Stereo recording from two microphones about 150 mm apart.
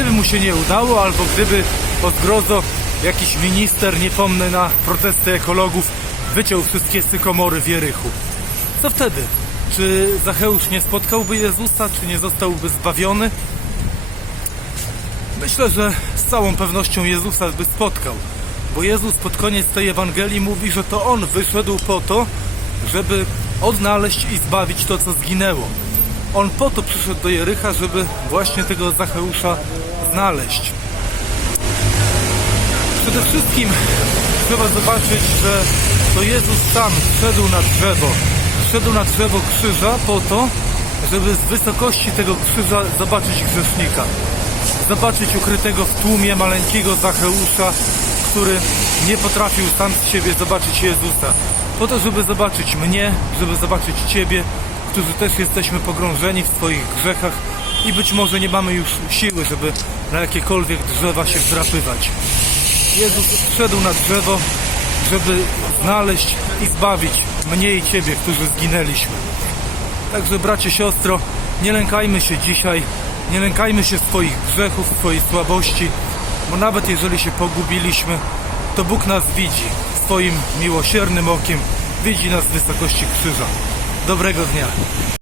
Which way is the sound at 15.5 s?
5° left (ahead or behind).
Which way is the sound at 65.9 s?
5° left (ahead or behind).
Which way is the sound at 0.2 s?
10° left (ahead or behind).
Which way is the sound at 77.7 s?
5° left (ahead or behind).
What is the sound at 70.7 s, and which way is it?
Speech, 10° left (ahead or behind).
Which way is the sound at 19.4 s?
10° left (ahead or behind).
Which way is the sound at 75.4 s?
5° left (ahead or behind).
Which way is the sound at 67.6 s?
10° left (ahead or behind).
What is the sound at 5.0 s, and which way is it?
Speech, 10° left (ahead or behind).